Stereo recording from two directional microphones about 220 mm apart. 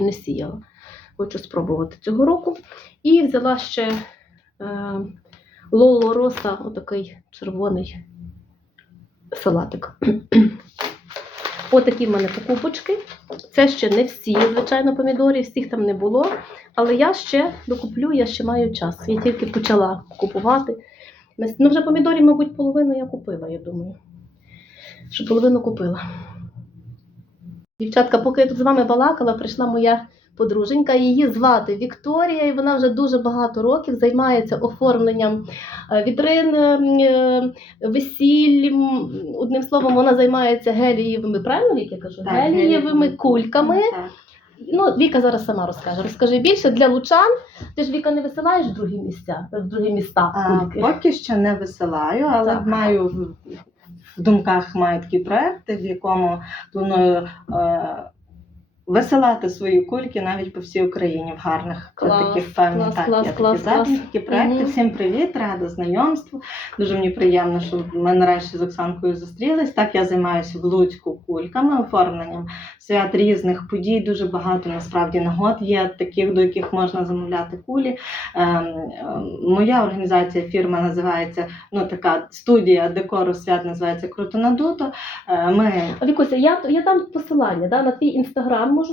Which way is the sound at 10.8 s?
20° right (ahead or behind).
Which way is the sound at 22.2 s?
5° left (ahead or behind).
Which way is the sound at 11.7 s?
10° right (ahead or behind).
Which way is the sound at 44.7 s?
15° left (ahead or behind).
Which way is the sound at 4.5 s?
10° left (ahead or behind).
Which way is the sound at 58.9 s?
5° right (ahead or behind).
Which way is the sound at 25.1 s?
5° left (ahead or behind).